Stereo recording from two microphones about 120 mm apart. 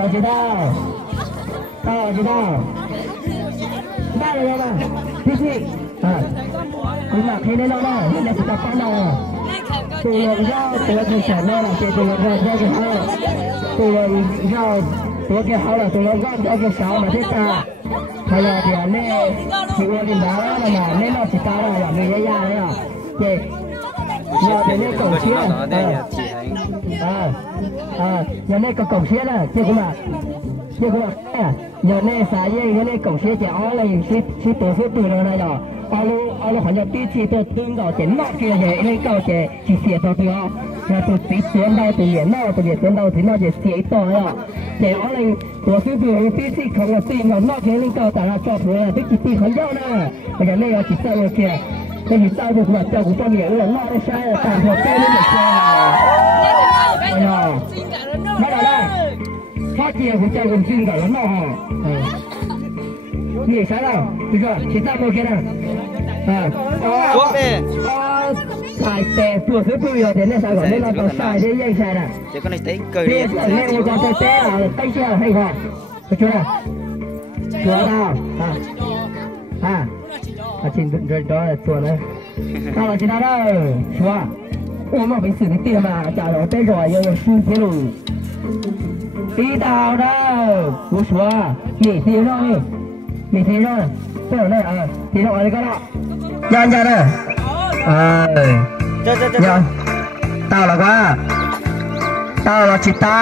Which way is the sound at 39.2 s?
65° right (ahead or behind).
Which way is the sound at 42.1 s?
65° right (ahead or behind).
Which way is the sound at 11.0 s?
90° right.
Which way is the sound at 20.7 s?
60° right (ahead or behind).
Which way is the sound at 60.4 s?
45° right (ahead or behind).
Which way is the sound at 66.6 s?
90° right.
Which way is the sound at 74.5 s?
40° right (ahead or behind).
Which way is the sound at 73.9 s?
65° left (ahead or behind).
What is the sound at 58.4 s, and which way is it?
Music, 50° right (ahead or behind).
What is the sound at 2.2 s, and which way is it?
Speech, 65° right (ahead or behind).